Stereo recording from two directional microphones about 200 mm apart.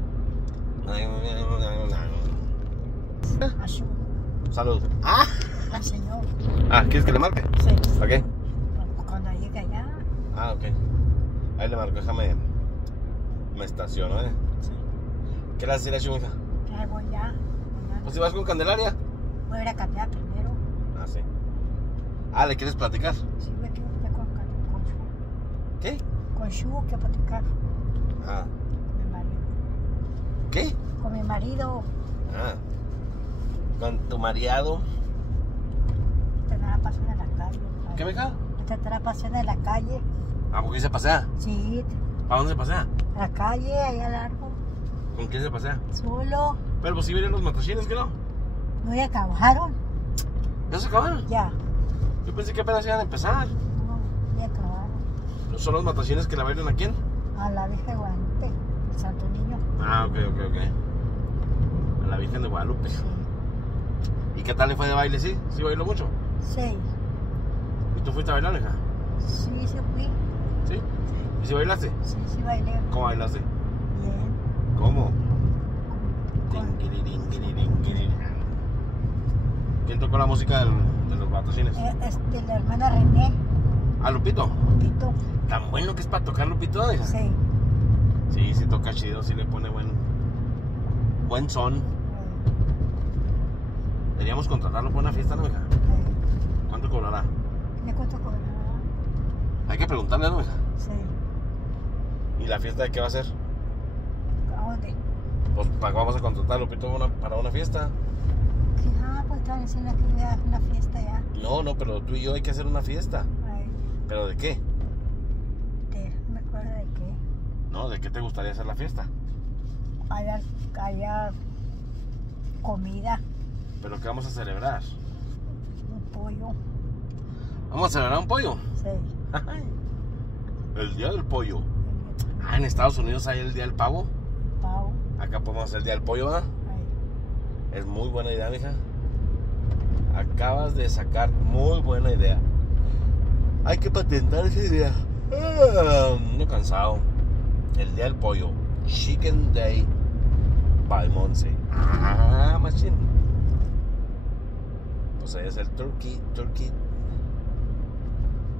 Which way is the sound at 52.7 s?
20° right (ahead or behind).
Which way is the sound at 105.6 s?
20° right (ahead or behind).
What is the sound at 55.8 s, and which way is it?
Speech, 20° right (ahead or behind).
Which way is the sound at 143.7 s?
15° right (ahead or behind).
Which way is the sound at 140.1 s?
15° right (ahead or behind).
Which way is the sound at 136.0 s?
20° right (ahead or behind).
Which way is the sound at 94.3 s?
20° right (ahead or behind).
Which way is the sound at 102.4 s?
20° right (ahead or behind).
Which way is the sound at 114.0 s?
20° right (ahead or behind).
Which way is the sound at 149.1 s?
15° right (ahead or behind).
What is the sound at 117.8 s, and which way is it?
Speech, 20° right (ahead or behind).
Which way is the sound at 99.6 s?
20° right (ahead or behind).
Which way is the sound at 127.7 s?
20° right (ahead or behind).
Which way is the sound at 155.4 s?
20° right (ahead or behind).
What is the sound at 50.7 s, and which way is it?
Speech, 15° right (ahead or behind).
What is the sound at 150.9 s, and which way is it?
A man's voice, 20° right (ahead or behind).